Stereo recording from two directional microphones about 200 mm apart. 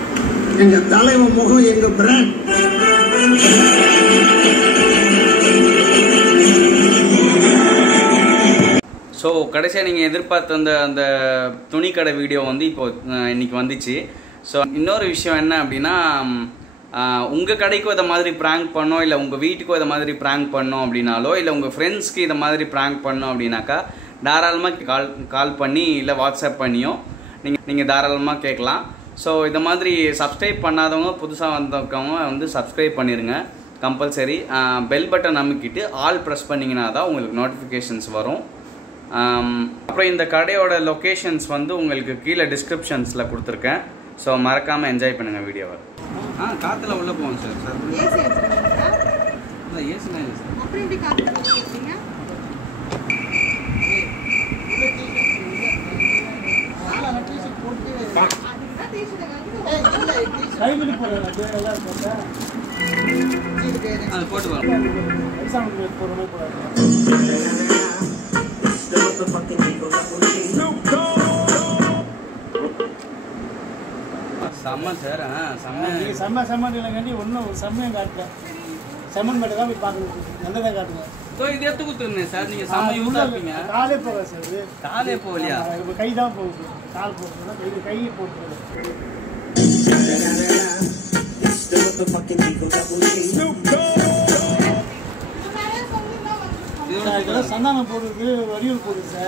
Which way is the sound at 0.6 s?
45° left (ahead or behind).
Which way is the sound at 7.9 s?
30° left (ahead or behind).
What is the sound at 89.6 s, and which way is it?
Music, 60° left (ahead or behind).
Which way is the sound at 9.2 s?
5° right (ahead or behind).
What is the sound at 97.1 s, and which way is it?
Speech, 20° right (ahead or behind).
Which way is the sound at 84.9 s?
10° left (ahead or behind).